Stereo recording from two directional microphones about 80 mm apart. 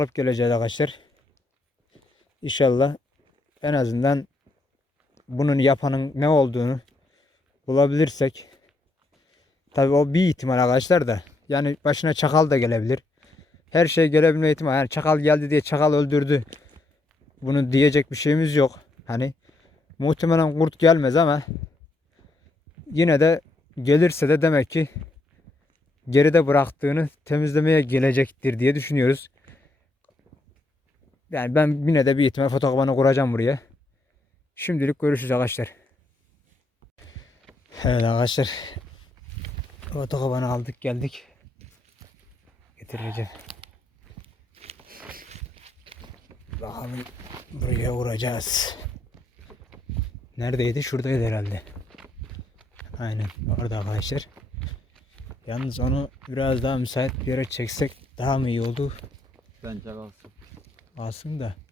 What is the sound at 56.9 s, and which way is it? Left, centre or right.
Speech, left.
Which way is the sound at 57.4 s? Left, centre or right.
Left.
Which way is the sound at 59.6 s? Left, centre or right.
Right.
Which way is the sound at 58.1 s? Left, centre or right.
Left.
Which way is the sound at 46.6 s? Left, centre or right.
Left.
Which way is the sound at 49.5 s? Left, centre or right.
Centre.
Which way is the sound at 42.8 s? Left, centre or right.
Left.